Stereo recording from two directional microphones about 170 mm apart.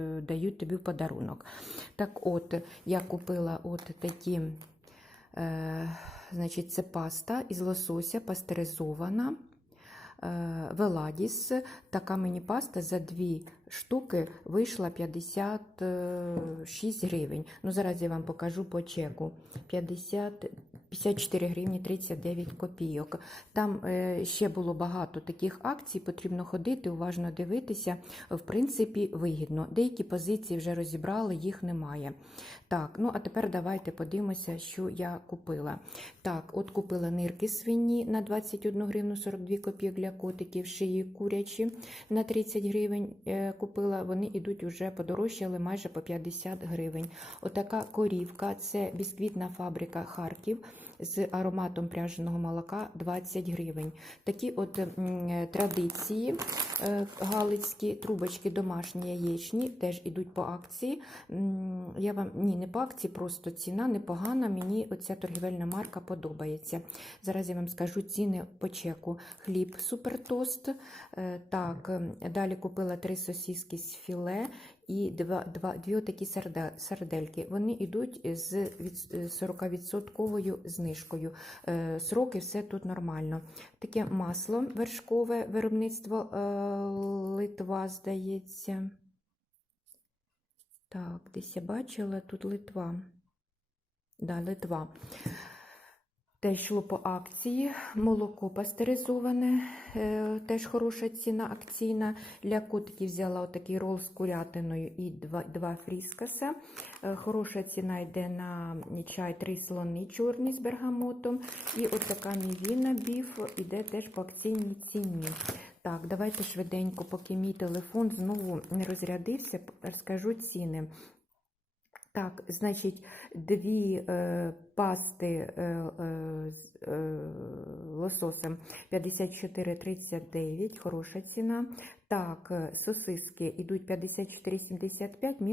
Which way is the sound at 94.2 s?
Centre (ahead or behind).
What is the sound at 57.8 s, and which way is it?
Speech, centre (ahead or behind).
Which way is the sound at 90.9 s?
5° left (ahead or behind).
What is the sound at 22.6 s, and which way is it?
Speech, centre (ahead or behind).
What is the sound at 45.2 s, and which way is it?
Speech, centre (ahead or behind).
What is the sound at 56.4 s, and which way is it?
Speech, 20° right (ahead or behind).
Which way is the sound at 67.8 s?
Centre (ahead or behind).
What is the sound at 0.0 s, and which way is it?
A woman's voice, centre (ahead or behind).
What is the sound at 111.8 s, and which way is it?
Speech, 5° right (ahead or behind).